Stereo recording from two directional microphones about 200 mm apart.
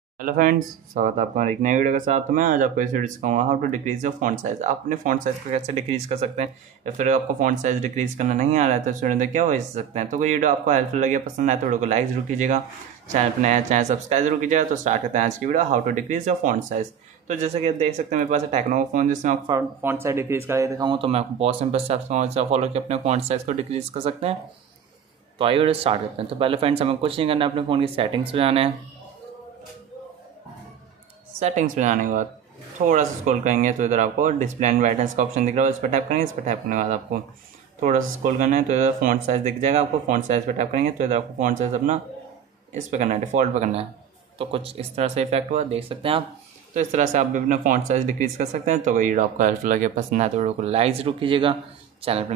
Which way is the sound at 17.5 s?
35° right (ahead or behind).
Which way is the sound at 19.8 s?
10° right (ahead or behind).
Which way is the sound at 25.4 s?
25° right (ahead or behind).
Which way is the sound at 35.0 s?
35° right (ahead or behind).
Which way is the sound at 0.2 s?
45° right (ahead or behind).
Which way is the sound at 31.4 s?
35° right (ahead or behind).